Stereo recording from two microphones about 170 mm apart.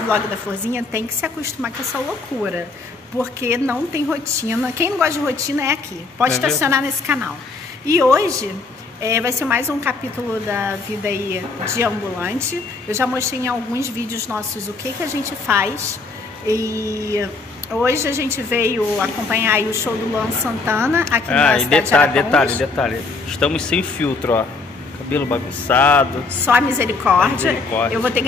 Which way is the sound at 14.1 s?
15° right (ahead or behind).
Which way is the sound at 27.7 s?
10° left (ahead or behind).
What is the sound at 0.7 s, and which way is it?
A woman's voice, 15° right (ahead or behind).